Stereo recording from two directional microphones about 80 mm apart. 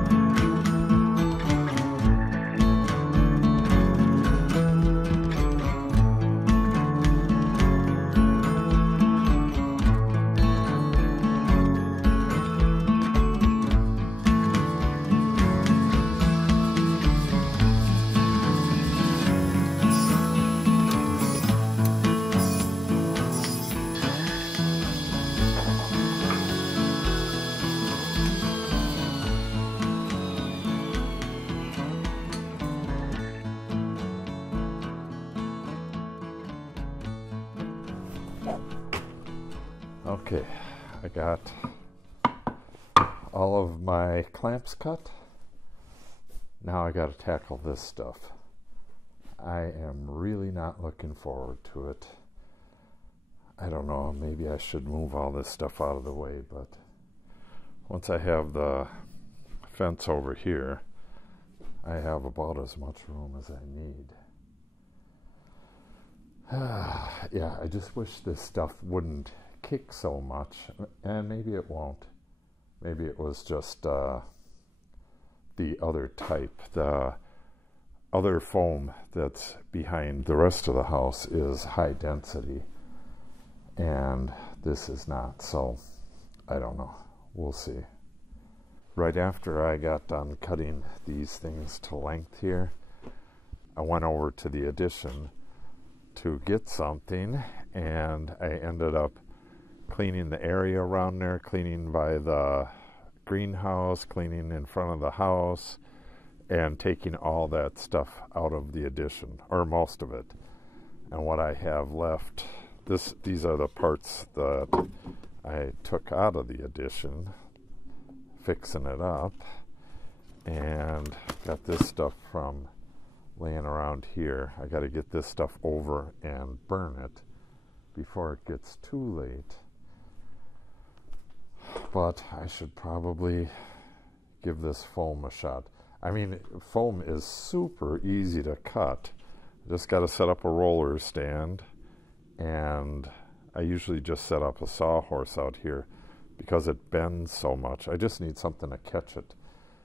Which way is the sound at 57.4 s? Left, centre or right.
Left.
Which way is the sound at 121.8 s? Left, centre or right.
Left.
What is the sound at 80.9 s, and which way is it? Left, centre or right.
Speech, left.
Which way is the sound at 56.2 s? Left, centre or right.
Left.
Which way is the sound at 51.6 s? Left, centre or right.
Left.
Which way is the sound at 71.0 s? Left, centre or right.
Left.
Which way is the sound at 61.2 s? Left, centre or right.
Left.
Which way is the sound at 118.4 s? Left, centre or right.
Left.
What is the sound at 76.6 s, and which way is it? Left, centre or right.
Speech, centre.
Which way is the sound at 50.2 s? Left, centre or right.
Left.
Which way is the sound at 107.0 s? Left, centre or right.
Left.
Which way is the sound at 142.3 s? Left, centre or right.
Left.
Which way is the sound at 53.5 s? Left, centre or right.
Left.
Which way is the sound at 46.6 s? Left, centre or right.
Left.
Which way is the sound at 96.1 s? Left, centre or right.
Left.